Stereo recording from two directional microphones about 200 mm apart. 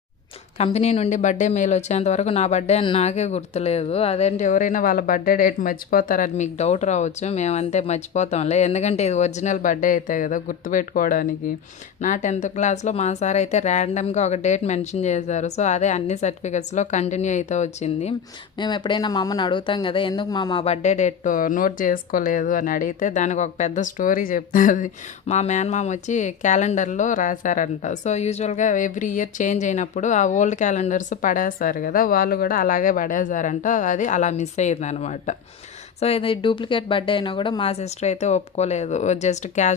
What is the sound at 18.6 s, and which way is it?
Speech, 20° left (ahead or behind).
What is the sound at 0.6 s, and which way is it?
Speech, 30° left (ahead or behind).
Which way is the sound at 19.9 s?
25° left (ahead or behind).